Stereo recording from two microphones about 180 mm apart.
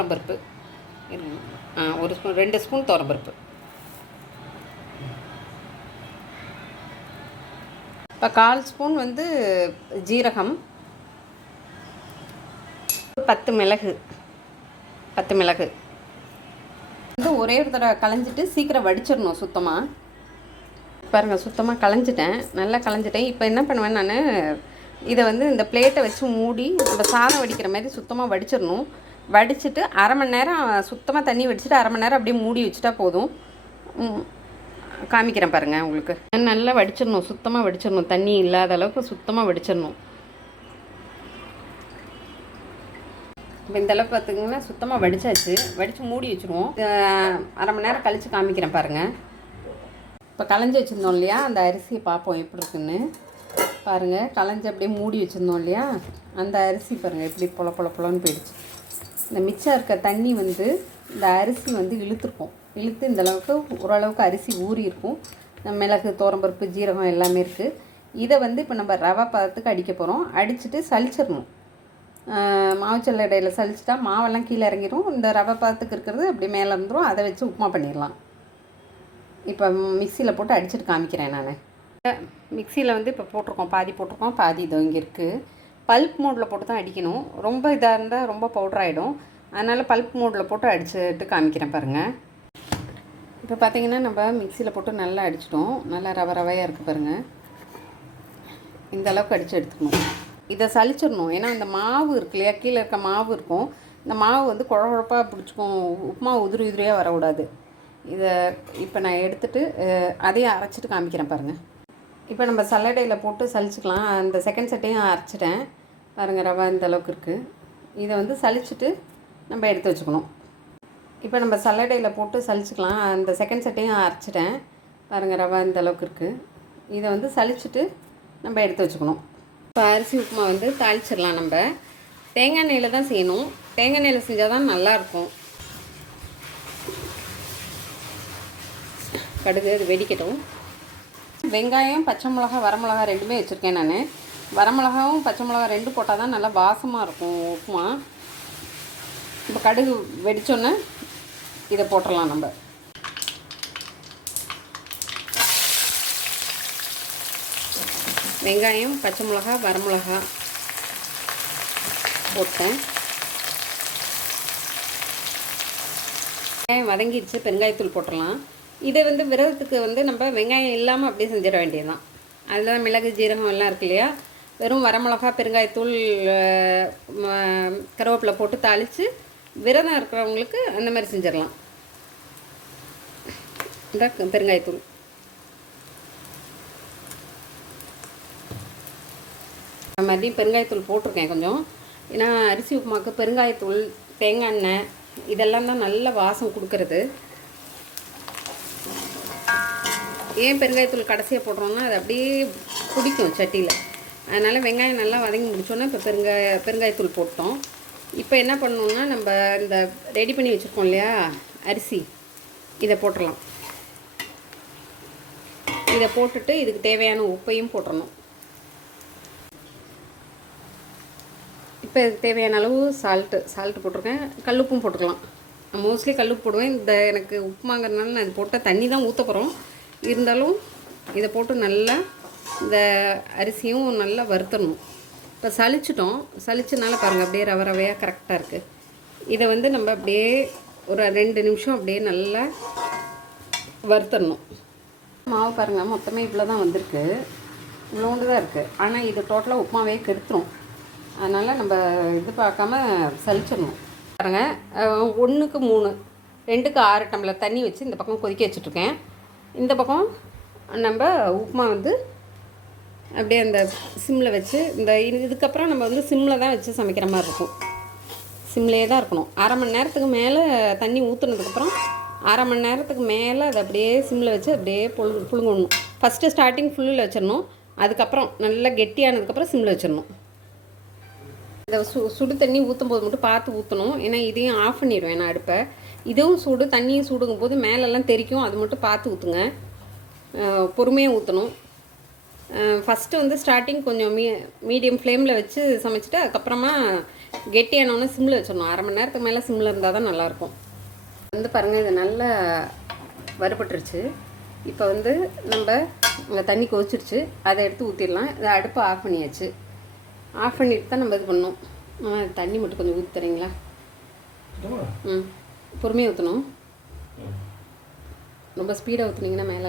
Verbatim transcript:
பருப்பு ஒரு ஸ்பூன் ரெண்டு ஸ்பூன் துவரம்பருப்பு. இப்போ கால் ஸ்பூன் வந்து ஜீரகம், பத்து மிளகு பத்து மிளகு வந்து ஒரே ஒரு தடவை களைஞ்சிட்டு சீக்கிரம் வடிச்சிடணும் சுத்தமாக. பாருங்கள், சுத்தமாக களைஞ்சிட்டேன், நல்லா களைஞ்சிட்டேன். இப்போ என்ன பண்ணுவேன், நான் இதை வந்து இந்த பிளேட்டை வச்சு மூடி நம்ம சாதம் வடிக்கிற மாதிரி சுத்தமாக வடிச்சிடணும். வடிச்சிட்டு அரை மணி நேரம் சுத்தமாக தண்ணி வடிச்சிட்டு அரை மணி நேரம் அப்படியே மூடி வச்சுட்டா போதும். காமிக்கிறேன் பாருங்கள் உங்களுக்கு. நல்லா வடிச்சிடணும், சுத்தமாக வடிச்சிடணும், தண்ணி இல்லாத அளவுக்கு சுத்தமாக வடிச்சிடணும். இப்போ இந்த அளவுக்கு பார்த்திங்கன்னா சுத்தமாக வடித்தாச்சு. வடித்து மூடி வச்சுருவோம். அரை மணி நேரம் கழித்து காமிக்கிறேன் பாருங்கள். இப்போ களைஞ்சி வச்சுருந்தோம் இல்லையா, அந்த அரிசியை பார்ப்போம் எப்படி இருக்குன்னு. பாருங்கள், களைஞ்சி அப்படியே மூடி வச்சுருந்தோம் இல்லையா, அந்த அரிசி பாருங்கள் எப்படி பொல பொல பொலன்னு போயிடுச்சு. இந்த மிச்சம் இருக்க தண்ணி வந்து இந்த அரிசி வந்து இழுத்துருக்கும். இழுத்து இந்தளவுக்கு ஓரளவுக்கு அரிசி ஊறி இருக்கும். மிளகு, துவரம்பருப்பு, ஜீரகம் எல்லாமே இருக்குது. இதை வந்து இப்போ நம்ம ரவை பதத்துக்கு அடிக்க போகிறோம். அடிச்சுட்டு சலிச்சிடணும். மாவுச்சல்ல இடையில் சலிச்சிட்டா மாவெல்லாம் கீழே இறங்கிடும். இந்த ரவை பதத்துக்கு இருக்கிறது அப்படியே மேலே இருந்துடும். அதை வச்சு உப்புமா பண்ணிடலாம். இப்போ மிக்சியில் போட்டு அடிச்சுட்டு காமிக்கிறேன் நான். மிக்சியில் வந்து இப்போ போட்டிருக்கோம், பாதி போட்டிருக்கோம், பாதி இது இங்கே இருக்குது. பல்ப் மோடில் போட்டு தான் அடிக்கணும். ரொம்ப இதாக இருந்தால் ரொம்ப பவுட்ராகிடும். அதனால் பல்ப் மோடில் போட்டு அடிச்சுட்டு காமிக்கிறேன் பாருங்கள். இப்போ பார்த்திங்கன்னா நம்ம மிக்சியில் போட்டு நல்லா அடிச்சிட்டோம். நல்லா ரவை ரவையாக இருக்குது பாருங்கள். இந்த அளவுக்கு அடித்து எடுத்துக்கணும். இதை சலிச்சிடணும். ஏன்னா இந்த மாவு இருக்கு இல்லையா, கீழே இருக்க மாவு இருக்கும். இந்த மாவு வந்து குழ குழப்பாக பிடிச்சிக்கும். உப்புமா உதிரி உதிரியாக வரக்கூடாது. இதை இப்போ நான் எடுத்துகிட்டு அதையும் அரைச்சிட்டு காமிக்கிறேன் பாருங்கள். இப்போ நம்ம சல்லடையில் போட்டு சலிச்சிக்கலாம். அந்த செகண்ட் செட்டையும் அரைச்சிட்டேன் பாருங்கள். ரவை இந்த அளவுக்கு இருக்குது. இதை வந்து சலிச்சுட்டு நம்ம எடுத்து வச்சுக்கணும். இப்போ நம்ம சல்லடையில் போட்டு சலிச்சிக்கலாம். அந்த செகண்ட் செட்டையும் அரைச்சிட்டேன் பாருங்கள். ரவை இந்த அளவுக்கு இருக்குது. இதை வந்து சலிச்சுட்டு நம்ம எடுத்து வச்சுக்கணும். இப்போ அரிசி உப்புமா வந்து தாளிச்சிடலாம். நம்ம தேங்காய் எண்ணெயில் தான் செய்யணும். தேங்காய் எண்ணெயில் செஞ்சால் தான் நல்லாயிருக்கும். கடுகு அது வெடிக்கட்டும். வெங்காயம், பச்சை மிளகா, வரமிளகா ரெண்டுமே வச்சுருக்கேன் நான். வரமிளகாவும் பச்சை மிளகா ரெண்டு போட்டால் தான் நல்லா வாசமாக இருக்கும் உப்புமா. இப்போ கடுகு வெடித்தோன்னே இதை போட்டுடலாம் நம்ம. வெங்காயம், பச்சை மிளகா, வரமிளகா போட்டேன். வெங்காயம் வதங்கிடுச்சு. பெருங்காயத்தூள் போட்டுடலாம். இதை வந்து விரதத்துக்கு வந்து நம்ம வெங்காயம் இல்லாமல் அப்படியே செஞ்சிட வேண்டியதுதான். அதில் தான் மிளகு ஜீரகம் எல்லாம் இருக்கு இல்லையா, வெறும் வரமிளகா பெருங்காயத்தூள் கருவேப்பிலை போட்டு தாளித்து விரதம் இருக்கிறவங்களுக்கு அந்த மாதிரி செஞ்சிடலாம். இந்த பெருங்காயத்தூள் மாதிரி பெருங்காயத்தூள் போட்டிருக்கேன் கொஞ்சம். ஏன்னா அரிசி உப்புமாவுக்கு பெருங்காயத்தூள் தேங்காய் எண்ணெய் இதெல்லாம் தான் நல்ல வாசம் கொடுக்கறது. ஏன் பெருங்காயத்தூள் கடைசியாக போடுறோன்னா அது அப்படியே பிடிக்கும் சட்டியில். அதனால் வெங்காயம் நல்லா வதங்கி முடிச்சோன்னா இப்போ பெருங்காய பெருங்காயத்தூள் போட்டோம். இப்போ என்ன பண்ணணுன்னா நம்ம இந்த ரெடி பண்ணி வச்சுருக்கோம் இல்லையா அரிசி, இதை போட்டுடலாம். இதை போட்டுட்டு இதுக்கு தேவையான உப்பையும் போட்டுடணும். இப்போ இதுக்கு தேவையான அளவு சால்ட்டு சால்ட்டு போட்டிருக்கேன், கல்லுப்பும் போட்டுக்கலாம். நான் மோஸ்ட்லி கல்லுப்பு போடுவேன். இந்த எனக்கு உப்புமாங்கிறதுனால நான் இது போட்டால் தண்ணி தான் ஊற்ற போகிறோம். இருந்தாலும் இதை போட்டு நல்லா இந்த அரிசியும் நல்லா வறுத்தணும். இப்போ சளிச்சிட்டோம், சளிச்சனால பாருங்கள் அப்படியே ரவ ரவையாக கரெக்டாக இருக்குது. இதை வந்து நம்ம அப்படியே ஒரு ரெண்டு நிமிஷம் அப்படியே நல்லா வறுத்தரணும். மாவு பாருங்கள் மொத்தமே இவ்வளோ தான் வந்திருக்கு, இவ்வளோண்டு தான் இருக்குது. ஆனால் இது டோட்டலாக உப்புமாவே கெடுத்துரும். அதனால் நம்ம இது பார்க்காம சளிச்சிடணும். பாருங்கள் ஒன்றுக்கு மூணு ரெண்டுக்கு ஆறு டம்ளர் தண்ணி வச்சு இந்த பக்கம் கொதிக்க வச்சுட்ருக்கேன். இந்த பக்கம் நம்ம உப்புமா வந்து அப்படியே அந்த சிம்மில் வச்சு இந்த இதுக்கப்புறம் நம்ம வந்து சிம்மில் தான் வச்சு சமைக்கிற மாதிரி இருக்கும். சிம்லேயே தான் இருக்கணும். அரை மணி நேரத்துக்கு மேலே தண்ணி ஊற்றுனதுக்கப்புறம் அரை மணி நேரத்துக்கு மேலே அதை அப்படியே சிம்மில் வச்சு அப்படியே புழு புழுங்கணும். ஃபஸ்ட்டு ஸ்டார்டிங் ஃபுல்லில் வச்சிடணும், அதுக்கப்புறம் நல்லா கெட்டியானதுக்கப்புறம் சிம்மில் வச்சிடணும். இந்த சு சுடு தண்ணி ஊற்றும் போது மட்டும் பார்த்து ஊற்றணும். ஏன்னா இதையும் ஆஃப் பண்ணிடுவேன் நான் அடுப்பை. இதுவும் சூடு தண்ணியும் சூடுங்கும் போது மேலெல்லாம் தெரிக்கும், அது மட்டும் பார்த்து ஊற்றுங்க. பொறுமையாக ஊற்றணும். ஃபஸ்ட்டு வந்து ஸ்டார்டிங் கொஞ்சம் மீ மீடியம் ஃப்ளேமில் வச்சு சமைச்சிட்டு அதுக்கப்புறமா கெட்டியானோன்னு சிம்மில் வச்சிடணும். அரை மணி நேரத்துக்கு மேலே சிம்மில் இருந்தால் தான் நல்லாயிருக்கும். வந்து பாருங்கள் இது நல்லா வறுபட்டுருச்சு. இப்போ வந்து நம்ம இங்கே தண்ணி கொதிச்சிருச்சு, அதை எடுத்து ஊற்றிடலாம். இதை அடுப்பை ஆஃப் பண்ணியாச்சு. ஆஃப் பண்ணிட்டு தான் நம்ம இது பண்ணோம். ஆனால் தண்ணி மட்டும் கொஞ்சம் ஊற்றி தரீங்களா? ம் பொறுமையாக ஊற்றணும். ரொம்ப ஸ்பீடாக ஊற்றுனீங்கன்னா மேலே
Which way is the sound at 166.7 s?
30° right (ahead or behind).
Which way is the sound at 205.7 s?
40° right (ahead or behind).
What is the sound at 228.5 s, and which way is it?
A woman's voice, 45° right (ahead or behind).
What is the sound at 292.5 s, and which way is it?
A woman's voice, 35° right (ahead or behind).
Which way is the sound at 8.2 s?
20° left (ahead or behind).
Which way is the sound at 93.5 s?
25° right (ahead or behind).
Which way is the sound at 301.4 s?
20° right (ahead or behind).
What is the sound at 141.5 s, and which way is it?
Speech, 30° right (ahead or behind).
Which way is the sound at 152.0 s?
30° right (ahead or behind).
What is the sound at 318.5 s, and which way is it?
Speech, 25° right (ahead or behind).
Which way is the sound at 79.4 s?
25° right (ahead or behind).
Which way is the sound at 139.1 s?
30° right (ahead or behind).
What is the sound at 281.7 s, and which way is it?
A woman's voice, 25° right (ahead or behind).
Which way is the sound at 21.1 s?
Centre (ahead or behind).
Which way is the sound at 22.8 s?
Centre (ahead or behind).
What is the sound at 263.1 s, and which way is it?
Speech, 50° right (ahead or behind).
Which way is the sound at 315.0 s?
25° right (ahead or behind).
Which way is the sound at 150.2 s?
30° right (ahead or behind).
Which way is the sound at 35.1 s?
5° left (ahead or behind).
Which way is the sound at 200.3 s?
45° right (ahead or behind).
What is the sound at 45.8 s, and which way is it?
Speech, 10° right (ahead or behind).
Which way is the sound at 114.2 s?
35° right (ahead or behind).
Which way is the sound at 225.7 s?
40° right (ahead or behind).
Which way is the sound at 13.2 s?
10° left (ahead or behind).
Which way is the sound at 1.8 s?
50° left (ahead or behind).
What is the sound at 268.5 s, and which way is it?
Speech, 35° right (ahead or behind).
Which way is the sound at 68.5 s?
20° right (ahead or behind).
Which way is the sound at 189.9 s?
30° right (ahead or behind).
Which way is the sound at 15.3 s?
5° left (ahead or behind).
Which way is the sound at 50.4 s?
30° right (ahead or behind).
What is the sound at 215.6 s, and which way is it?
Speech, 35° right (ahead or behind).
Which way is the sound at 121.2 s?
30° right (ahead or behind).